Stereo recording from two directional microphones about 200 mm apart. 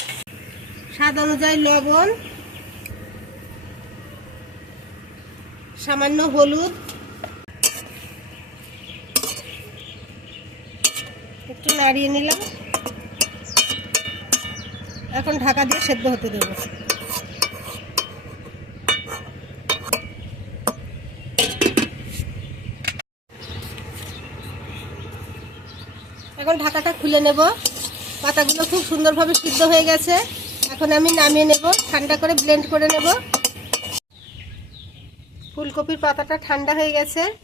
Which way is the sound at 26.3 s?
30° right (ahead or behind).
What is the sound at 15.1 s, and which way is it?
Speech, 35° right (ahead or behind).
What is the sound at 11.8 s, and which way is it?
Speech, 35° right (ahead or behind).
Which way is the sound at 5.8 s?
45° right (ahead or behind).